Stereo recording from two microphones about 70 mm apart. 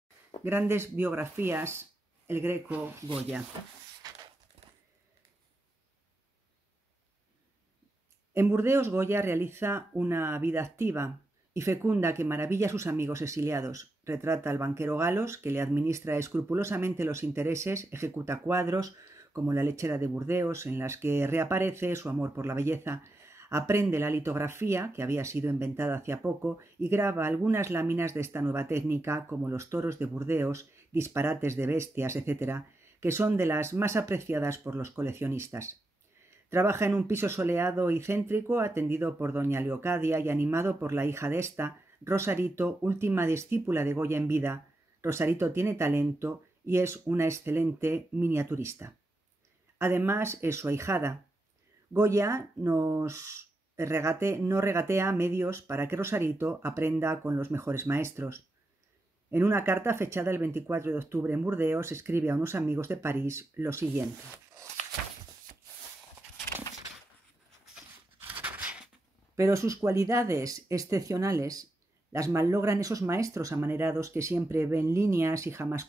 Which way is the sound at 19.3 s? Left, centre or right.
Right.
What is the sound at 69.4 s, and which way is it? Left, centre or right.
Speech, right.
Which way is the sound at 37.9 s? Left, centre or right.
Right.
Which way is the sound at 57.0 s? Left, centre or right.
Right.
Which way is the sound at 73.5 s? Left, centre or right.
Right.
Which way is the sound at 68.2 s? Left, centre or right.
Right.